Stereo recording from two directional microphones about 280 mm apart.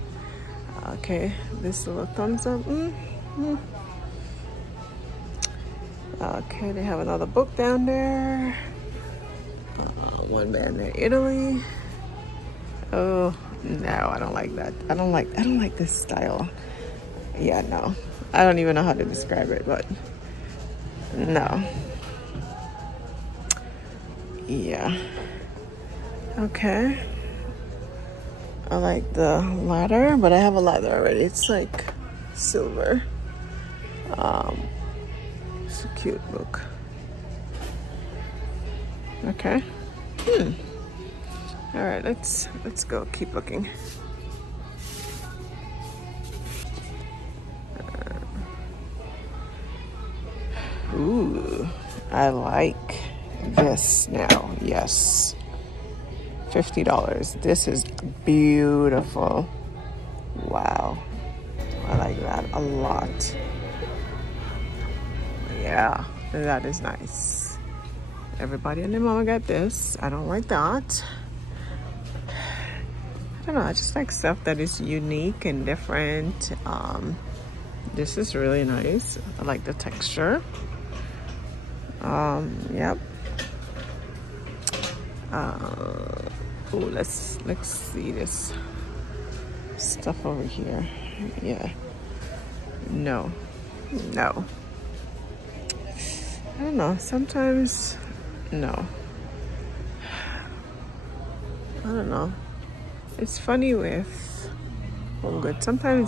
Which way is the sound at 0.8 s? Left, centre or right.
Centre.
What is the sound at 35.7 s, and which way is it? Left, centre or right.
Music, centre.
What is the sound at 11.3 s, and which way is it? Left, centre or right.
Speech, centre.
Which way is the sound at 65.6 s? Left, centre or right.
Centre.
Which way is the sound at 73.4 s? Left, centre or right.
Centre.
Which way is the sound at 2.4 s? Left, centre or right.
Centre.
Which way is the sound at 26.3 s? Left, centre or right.
Centre.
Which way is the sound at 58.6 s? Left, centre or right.
Centre.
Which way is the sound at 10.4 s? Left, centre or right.
Centre.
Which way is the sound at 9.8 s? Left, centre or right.
Left.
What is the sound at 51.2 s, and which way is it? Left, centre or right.
A man's voice, centre.